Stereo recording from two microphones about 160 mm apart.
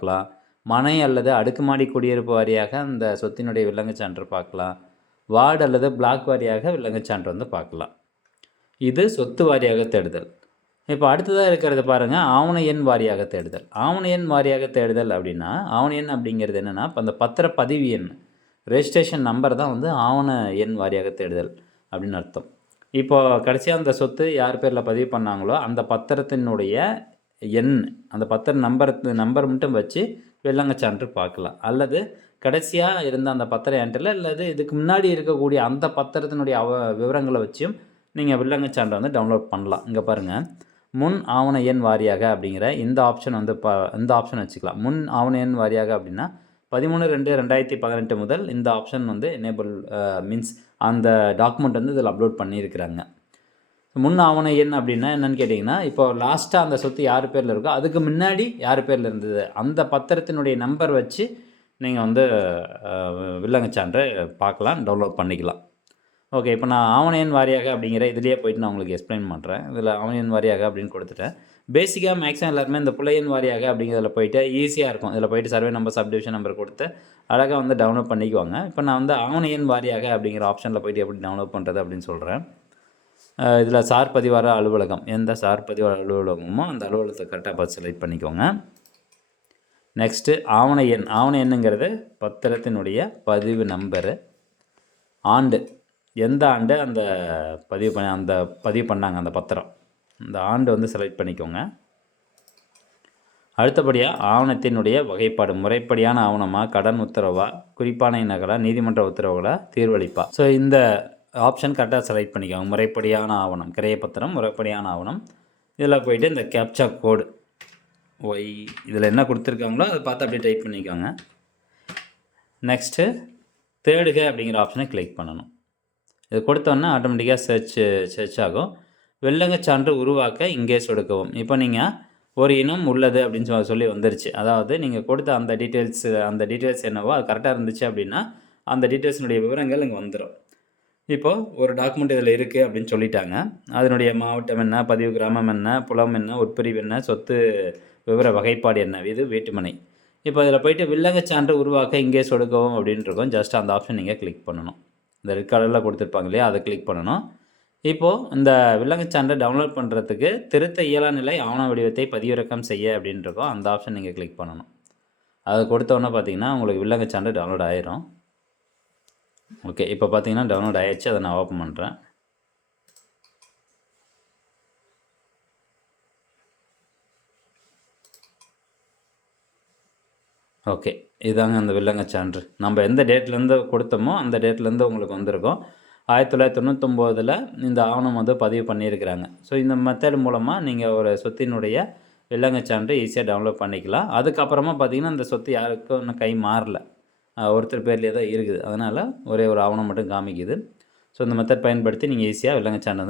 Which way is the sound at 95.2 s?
35° left (ahead or behind).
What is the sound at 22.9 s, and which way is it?
Speech, 35° left (ahead or behind).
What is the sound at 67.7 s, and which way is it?
Speech, 40° left (ahead or behind).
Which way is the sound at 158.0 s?
35° left (ahead or behind).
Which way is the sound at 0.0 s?
35° left (ahead or behind).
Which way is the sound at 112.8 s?
45° left (ahead or behind).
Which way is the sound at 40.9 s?
20° left (ahead or behind).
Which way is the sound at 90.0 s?
40° left (ahead or behind).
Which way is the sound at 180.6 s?
40° left (ahead or behind).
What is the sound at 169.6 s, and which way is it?
A man's voice, 35° left (ahead or behind).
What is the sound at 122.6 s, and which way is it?
A man's voice, 50° left (ahead or behind).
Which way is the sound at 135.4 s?
45° left (ahead or behind).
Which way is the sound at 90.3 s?
35° left (ahead or behind).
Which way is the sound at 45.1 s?
35° left (ahead or behind).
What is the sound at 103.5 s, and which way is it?
Speech, 40° left (ahead or behind).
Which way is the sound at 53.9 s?
30° left (ahead or behind).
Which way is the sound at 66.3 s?
35° left (ahead or behind).